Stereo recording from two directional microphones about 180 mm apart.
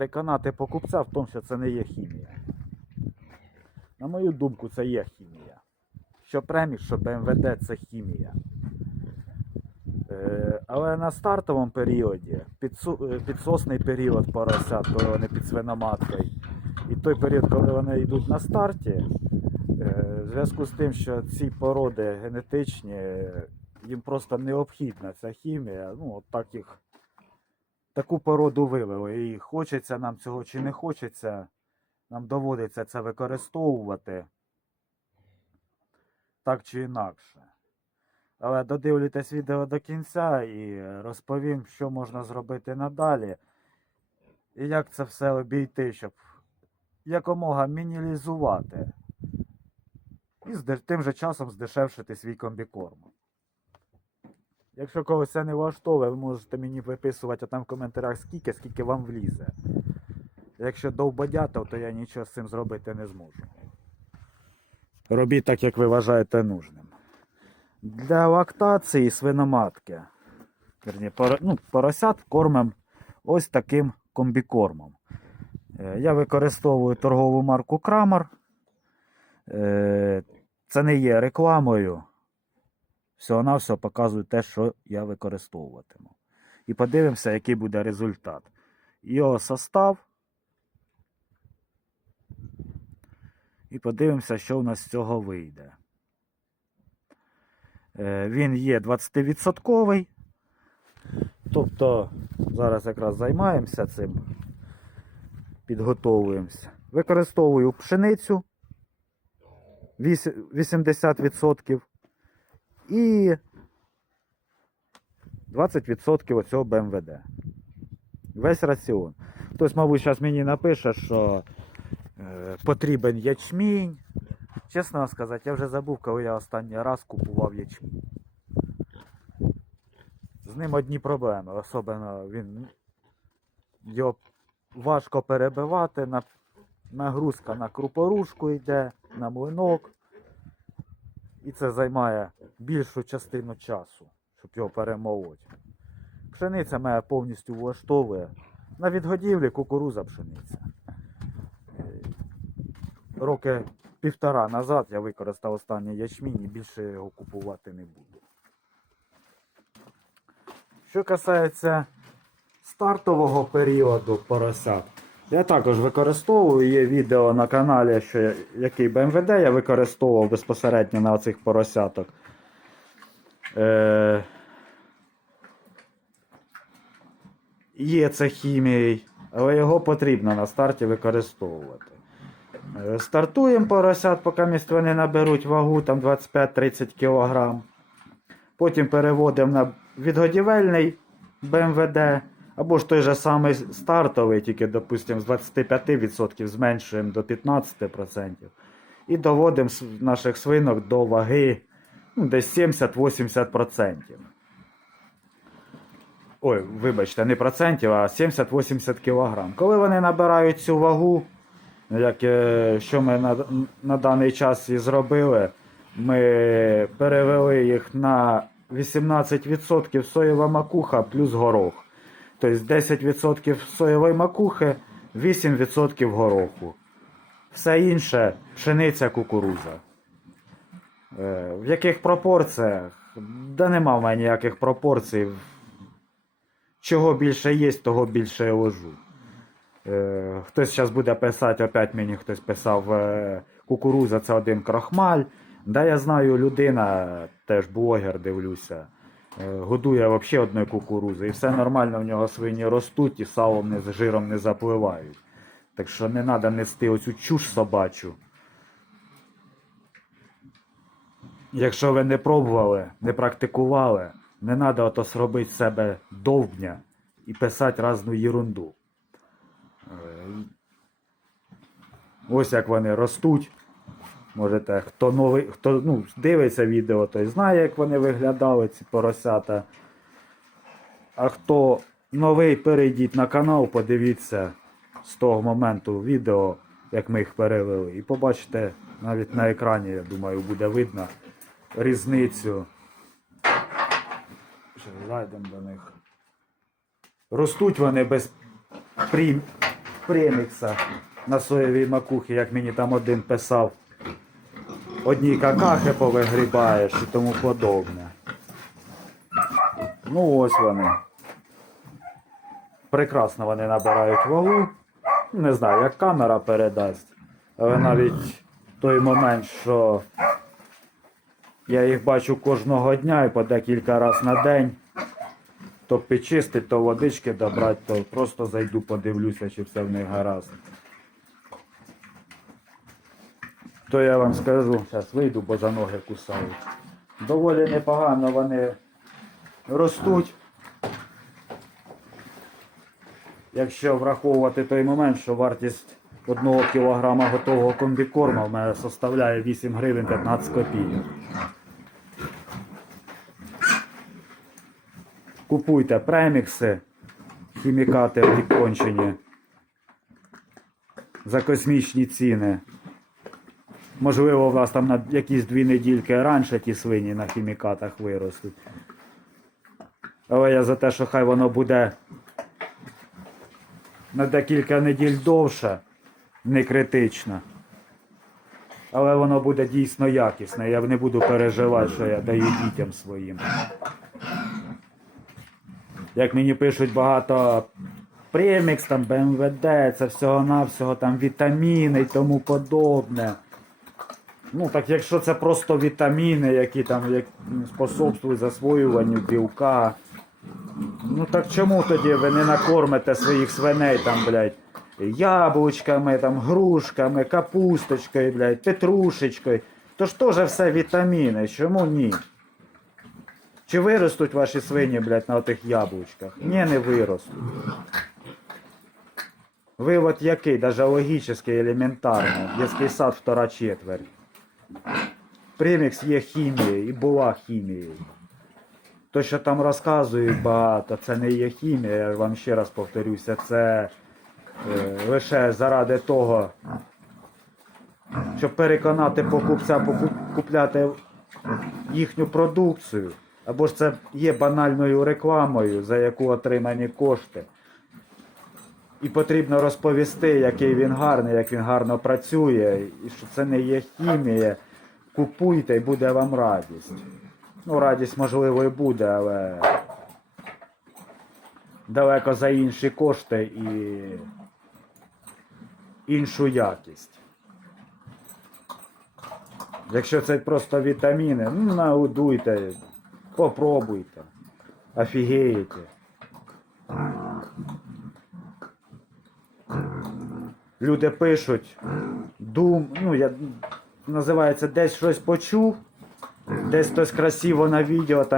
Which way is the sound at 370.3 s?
5° right (ahead or behind).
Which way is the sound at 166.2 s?
20° right (ahead or behind).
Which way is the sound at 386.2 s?
10° right (ahead or behind).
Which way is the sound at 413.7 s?
Centre (ahead or behind).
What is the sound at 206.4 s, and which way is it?
Speech, 10° left (ahead or behind).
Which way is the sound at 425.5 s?
Centre (ahead or behind).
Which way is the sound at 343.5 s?
Centre (ahead or behind).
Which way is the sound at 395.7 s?
5° right (ahead or behind).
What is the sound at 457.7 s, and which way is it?
Speech, 10° left (ahead or behind).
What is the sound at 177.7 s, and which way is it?
Speech, centre (ahead or behind).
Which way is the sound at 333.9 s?
Centre (ahead or behind).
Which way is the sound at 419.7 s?
Centre (ahead or behind).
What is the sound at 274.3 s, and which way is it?
Speech, 15° right (ahead or behind).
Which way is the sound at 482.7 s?
10° left (ahead or behind).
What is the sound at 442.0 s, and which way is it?
Speech, 10° left (ahead or behind).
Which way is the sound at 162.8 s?
15° right (ahead or behind).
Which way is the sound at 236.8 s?
5° left (ahead or behind).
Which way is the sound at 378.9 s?
10° right (ahead or behind).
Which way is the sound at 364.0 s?
15° right (ahead or behind).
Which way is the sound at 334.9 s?
20° left (ahead or behind).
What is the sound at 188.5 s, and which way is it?
A man's voice, 10° left (ahead or behind).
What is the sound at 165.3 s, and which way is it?
Speech, 45° right (ahead or behind).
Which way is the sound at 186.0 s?
5° left (ahead or behind).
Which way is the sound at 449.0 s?
5° left (ahead or behind).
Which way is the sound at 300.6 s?
10° right (ahead or behind).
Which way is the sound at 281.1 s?
Centre (ahead or behind).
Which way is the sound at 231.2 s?
15° left (ahead or behind).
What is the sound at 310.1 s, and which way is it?
Speech, 5° right (ahead or behind).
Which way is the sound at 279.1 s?
5° right (ahead or behind).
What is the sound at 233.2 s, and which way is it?
Speech, 5° right (ahead or behind).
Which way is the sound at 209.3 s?
5° left (ahead or behind).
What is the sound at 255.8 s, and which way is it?
Speech, 15° left (ahead or behind).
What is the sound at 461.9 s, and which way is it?
Speech, 10° left (ahead or behind).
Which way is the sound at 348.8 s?
5° right (ahead or behind).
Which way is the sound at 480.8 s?
Centre (ahead or behind).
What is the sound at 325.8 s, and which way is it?
Speech, 5° right (ahead or behind).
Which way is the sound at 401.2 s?
15° left (ahead or behind).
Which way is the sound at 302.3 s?
Centre (ahead or behind).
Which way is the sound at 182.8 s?
Centre (ahead or behind).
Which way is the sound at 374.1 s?
10° right (ahead or behind).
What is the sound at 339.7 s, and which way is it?
Speech, 5° right (ahead or behind).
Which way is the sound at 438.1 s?
10° left (ahead or behind).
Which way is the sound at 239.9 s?
15° left (ahead or behind).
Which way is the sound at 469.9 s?
5° left (ahead or behind).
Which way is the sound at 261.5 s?
Centre (ahead or behind).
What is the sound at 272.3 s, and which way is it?
Speech, centre (ahead or behind).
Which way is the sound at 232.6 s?
10° left (ahead or behind).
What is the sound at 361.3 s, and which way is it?
A man's voice, 10° right (ahead or behind).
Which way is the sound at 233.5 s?
10° left (ahead or behind).